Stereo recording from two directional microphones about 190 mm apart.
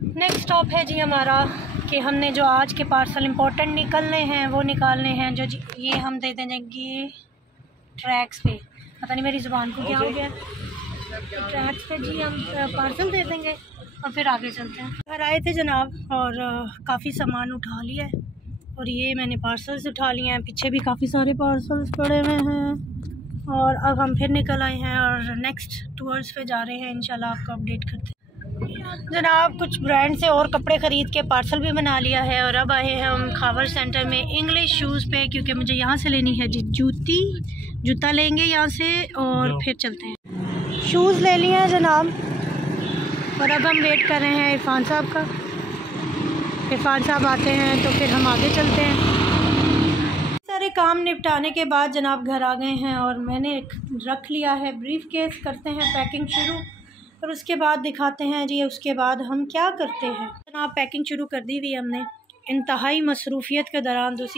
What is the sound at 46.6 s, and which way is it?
A woman's voice, 5° left (ahead or behind).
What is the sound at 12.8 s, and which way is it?
Speech, 25° right (ahead or behind).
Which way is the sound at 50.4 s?
Centre (ahead or behind).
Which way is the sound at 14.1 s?
Centre (ahead or behind).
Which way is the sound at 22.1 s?
10° left (ahead or behind).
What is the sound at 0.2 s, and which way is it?
Speech, 10° right (ahead or behind).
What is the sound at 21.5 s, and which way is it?
Speech, 20° left (ahead or behind).